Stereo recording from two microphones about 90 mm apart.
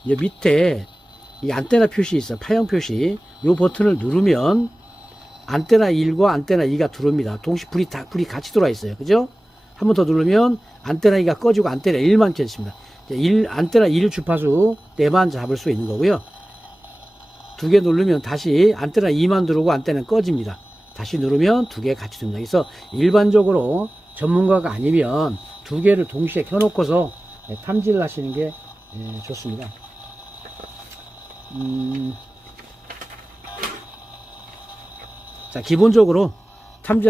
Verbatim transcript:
이 밑에 이 안테나 표시 있어. 파형 표시. 이 버튼을 누르면 안테나 일과 안테나 이가 들어옵니다. 동시 불이 다, 불이 같이 들어와 있어요. 그죠? 한 번 더 누르면 안테나 이가 꺼지고 안테나 일만 켜집니다. 일, 안테나 일 주파수 때만 잡을 수 있는 거고요. 두 개 누르면 다시 안테나 이만 들어오고 안테나는 꺼집니다. 다시 누르면 두 개 같이 됩니다. 그래서 일반적으로 전문가가 아니면 두 개를 동시에 켜놓고서 탐지를 하시는 게 좋습니다. 음, 자, 기본적으로 탐지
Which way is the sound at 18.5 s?
Centre (ahead or behind).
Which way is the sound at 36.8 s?
20° left (ahead or behind).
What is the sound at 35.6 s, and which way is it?
Speech, centre (ahead or behind).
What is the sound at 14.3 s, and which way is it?
Speech, 25° right (ahead or behind).